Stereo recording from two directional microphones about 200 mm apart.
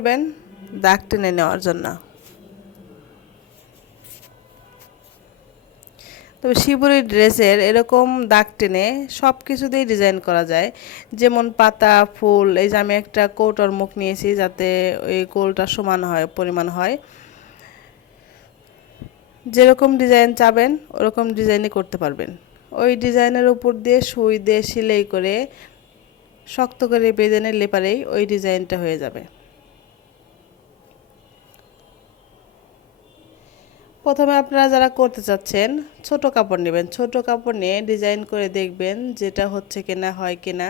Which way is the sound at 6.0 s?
45° left (ahead or behind).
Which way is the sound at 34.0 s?
35° left (ahead or behind).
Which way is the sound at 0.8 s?
50° left (ahead or behind).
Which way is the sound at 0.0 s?
40° left (ahead or behind).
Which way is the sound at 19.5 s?
50° left (ahead or behind).